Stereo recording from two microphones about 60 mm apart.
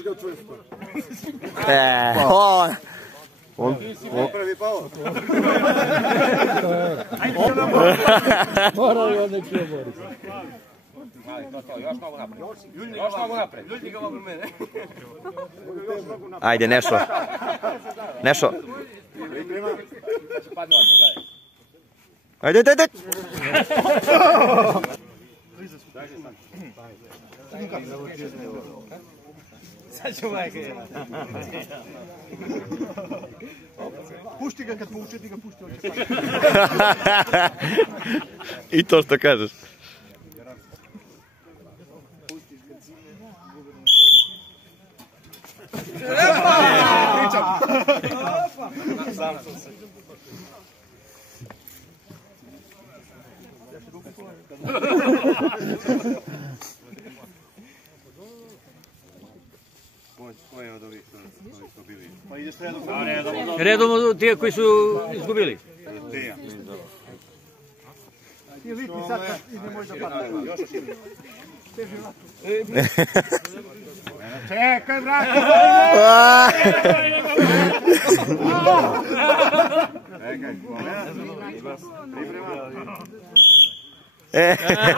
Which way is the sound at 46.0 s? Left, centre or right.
Right.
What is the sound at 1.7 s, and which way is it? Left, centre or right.
A man's voice, right.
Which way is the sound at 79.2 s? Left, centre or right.
Right.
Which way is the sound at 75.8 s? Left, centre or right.
Right.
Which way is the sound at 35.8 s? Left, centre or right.
Right.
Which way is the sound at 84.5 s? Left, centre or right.
Right.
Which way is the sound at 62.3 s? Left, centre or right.
Right.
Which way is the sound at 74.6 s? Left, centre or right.
Right.